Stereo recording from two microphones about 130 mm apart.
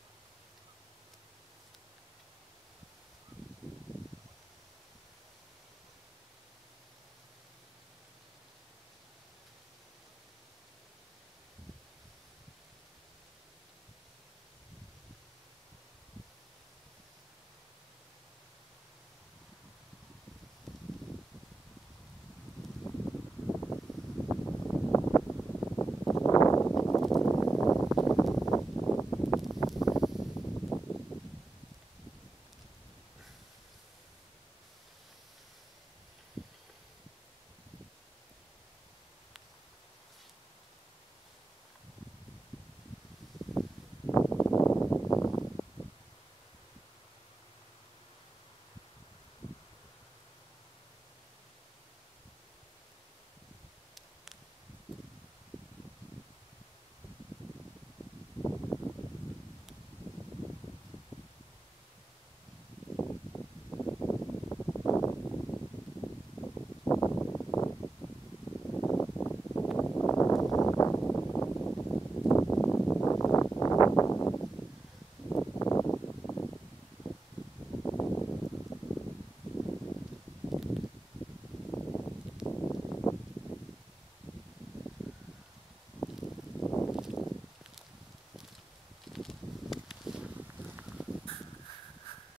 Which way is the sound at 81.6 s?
10° left (ahead or behind).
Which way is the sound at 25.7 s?
15° left (ahead or behind).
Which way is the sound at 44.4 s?
20° left (ahead or behind).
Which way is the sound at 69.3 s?
10° left (ahead or behind).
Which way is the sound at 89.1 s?
Centre (ahead or behind).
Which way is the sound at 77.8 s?
10° left (ahead or behind).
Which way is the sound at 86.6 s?
15° left (ahead or behind).